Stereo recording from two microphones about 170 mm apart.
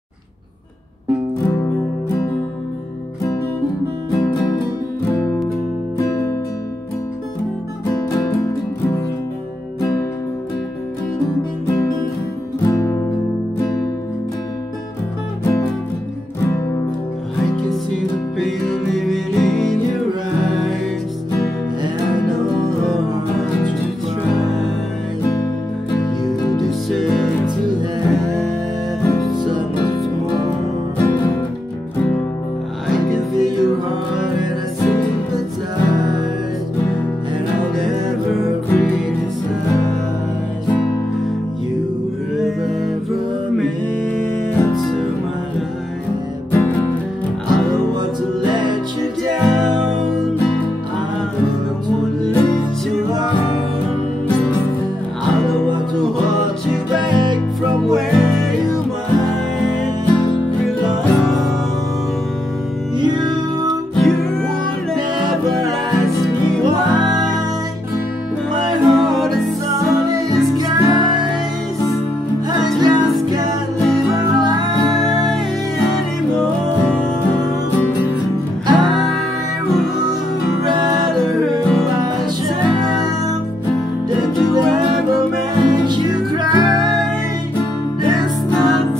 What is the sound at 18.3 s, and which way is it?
Music, centre (ahead or behind).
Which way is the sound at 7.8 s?
20° left (ahead or behind).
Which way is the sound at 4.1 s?
20° left (ahead or behind).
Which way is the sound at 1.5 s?
20° left (ahead or behind).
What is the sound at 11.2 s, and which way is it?
Music, 20° left (ahead or behind).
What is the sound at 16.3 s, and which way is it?
Music, 20° left (ahead or behind).